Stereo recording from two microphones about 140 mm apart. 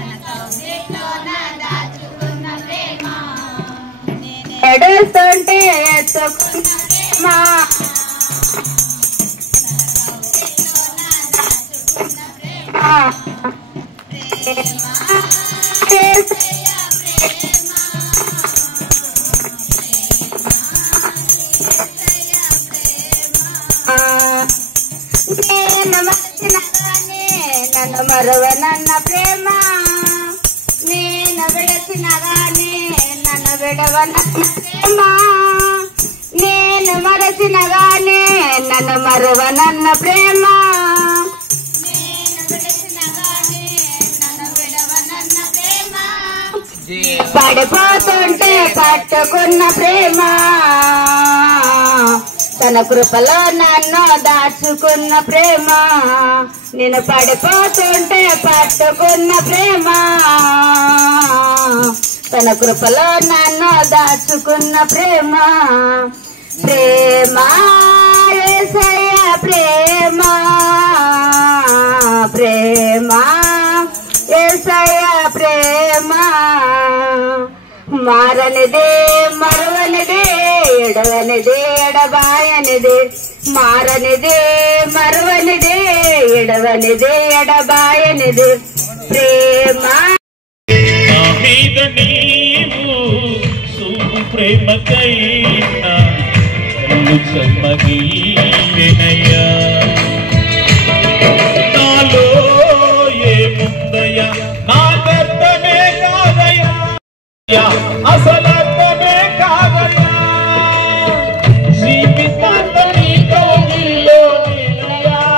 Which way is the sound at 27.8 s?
25° right (ahead or behind).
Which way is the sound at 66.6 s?
35° right (ahead or behind).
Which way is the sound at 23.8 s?
40° right (ahead or behind).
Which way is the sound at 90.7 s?
90° right.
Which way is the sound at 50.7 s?
40° right (ahead or behind).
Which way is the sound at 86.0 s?
45° right (ahead or behind).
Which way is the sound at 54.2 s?
45° right (ahead or behind).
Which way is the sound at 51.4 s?
30° right (ahead or behind).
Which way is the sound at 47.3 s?
10° right (ahead or behind).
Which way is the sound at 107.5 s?
40° right (ahead or behind).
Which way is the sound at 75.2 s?
25° right (ahead or behind).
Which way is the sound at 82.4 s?
30° right (ahead or behind).